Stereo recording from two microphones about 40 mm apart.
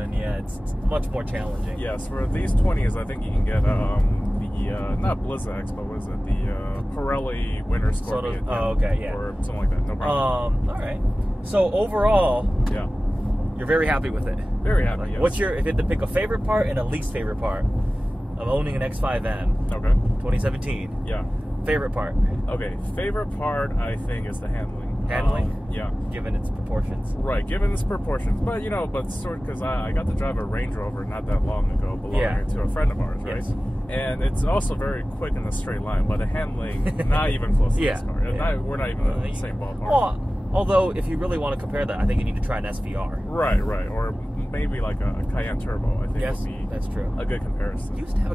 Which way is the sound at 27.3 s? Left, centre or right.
Left.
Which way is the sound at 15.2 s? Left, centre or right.
Right.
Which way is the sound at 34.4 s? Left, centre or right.
Left.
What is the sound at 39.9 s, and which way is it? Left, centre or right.
Speech, right.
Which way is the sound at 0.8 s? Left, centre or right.
Right.